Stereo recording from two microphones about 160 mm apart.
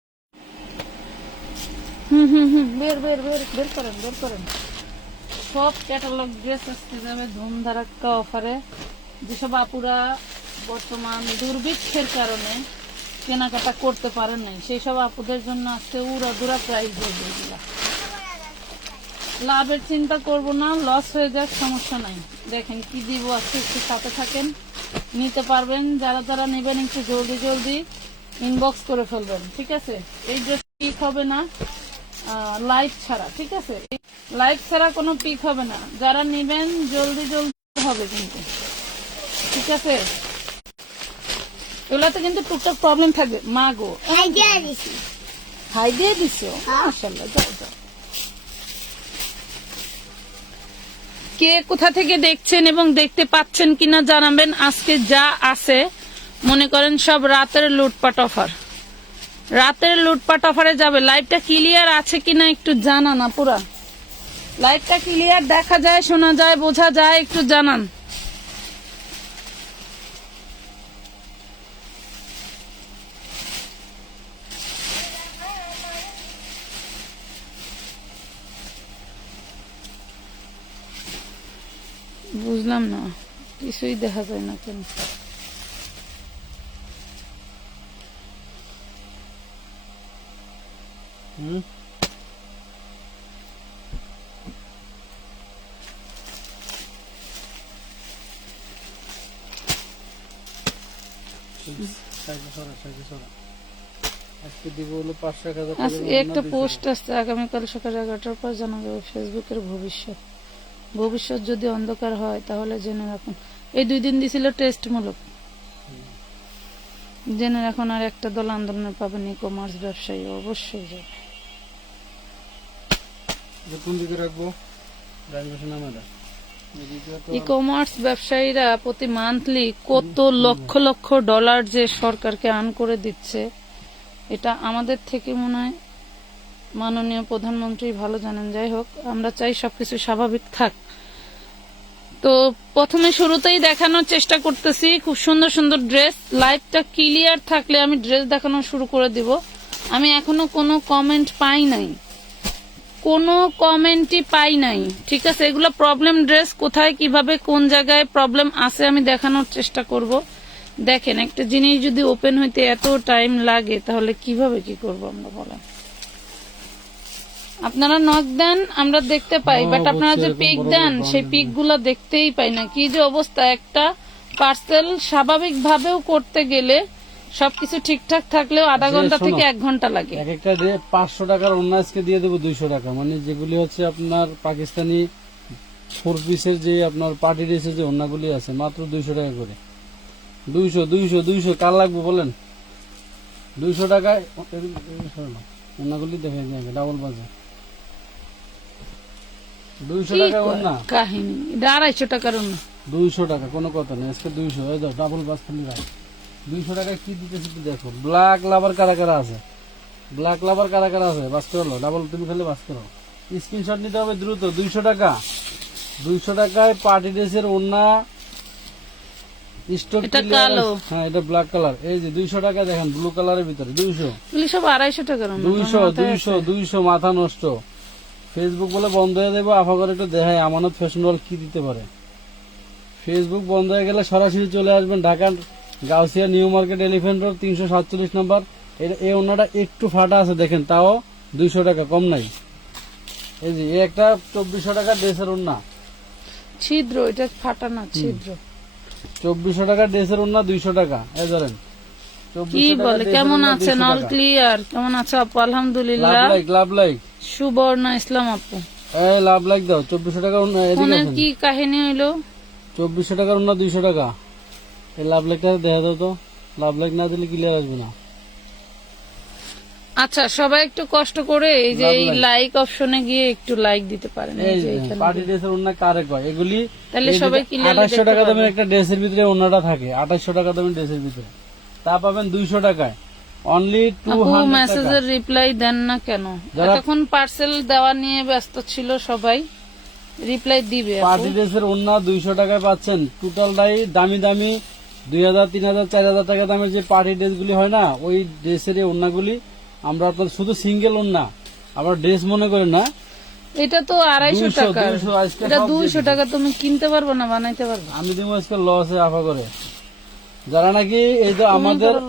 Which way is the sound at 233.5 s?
35° right (ahead or behind).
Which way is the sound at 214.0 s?
30° right (ahead or behind).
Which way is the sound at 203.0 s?
35° right (ahead or behind).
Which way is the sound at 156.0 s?
5° left (ahead or behind).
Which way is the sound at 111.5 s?
5° right (ahead or behind).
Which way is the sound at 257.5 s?
10° left (ahead or behind).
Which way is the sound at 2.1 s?
20° right (ahead or behind).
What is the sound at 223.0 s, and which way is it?
Speech, 30° right (ahead or behind).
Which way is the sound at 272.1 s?
5° left (ahead or behind).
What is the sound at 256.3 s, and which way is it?
A man's voice, 35° right (ahead or behind).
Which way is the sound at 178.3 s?
Centre (ahead or behind).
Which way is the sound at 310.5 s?
30° right (ahead or behind).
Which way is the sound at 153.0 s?
10° right (ahead or behind).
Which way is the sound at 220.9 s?
35° right (ahead or behind).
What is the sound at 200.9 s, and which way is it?
A woman's voice, 10° right (ahead or behind).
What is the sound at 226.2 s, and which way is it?
Speech, 30° right (ahead or behind).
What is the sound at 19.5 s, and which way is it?
Speech, 25° right (ahead or behind).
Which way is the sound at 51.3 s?
10° right (ahead or behind).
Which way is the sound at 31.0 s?
30° right (ahead or behind).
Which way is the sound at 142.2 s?
5° left (ahead or behind).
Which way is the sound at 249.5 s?
40° right (ahead or behind).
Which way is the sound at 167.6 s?
Centre (ahead or behind).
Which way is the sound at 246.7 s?
5° right (ahead or behind).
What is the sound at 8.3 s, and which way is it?
Speech, 35° right (ahead or behind).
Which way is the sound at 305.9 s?
10° right (ahead or behind).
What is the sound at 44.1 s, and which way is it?
A child's voice, 55° left (ahead or behind).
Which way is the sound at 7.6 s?
25° right (ahead or behind).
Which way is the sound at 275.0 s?
35° right (ahead or behind).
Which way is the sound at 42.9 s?
20° right (ahead or behind).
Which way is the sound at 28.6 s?
30° right (ahead or behind).